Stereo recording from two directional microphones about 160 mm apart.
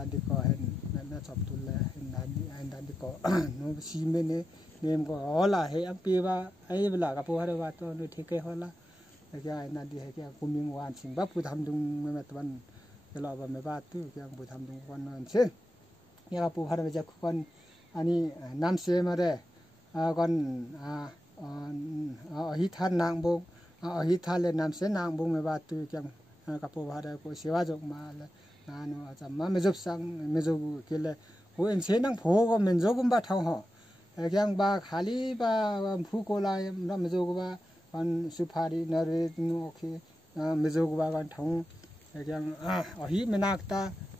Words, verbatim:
Andi ko en na chop tu le en andi en andi ko no si me ne nem ko hola he ang pi ba ai bla ka po ha ba to no thi ke hola ya en andi he ke kuming wan sing ba pu tham dung me tan ke lo ba me ba tu ke ang pu tham dung kon non se ya pu ha ba ja kon ani nam se ma re kon a a hi than nang bo a hi tha le nam se nang bo me ba tu ke ka po ha da ko sewa jok ma le 나노 아자마 메접상 메접부 길래 고엔 세낭 보고 면적은 바 타고 그냥 바 갈리바 부고라 메접바 한 수파리 너레 노케 메접바 간 타고 그냥 아 어히 메낙다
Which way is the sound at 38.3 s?
25° left (ahead or behind).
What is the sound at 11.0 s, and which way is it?
Speech, centre (ahead or behind).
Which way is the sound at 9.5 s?
25° left (ahead or behind).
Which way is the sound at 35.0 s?
30° left (ahead or behind).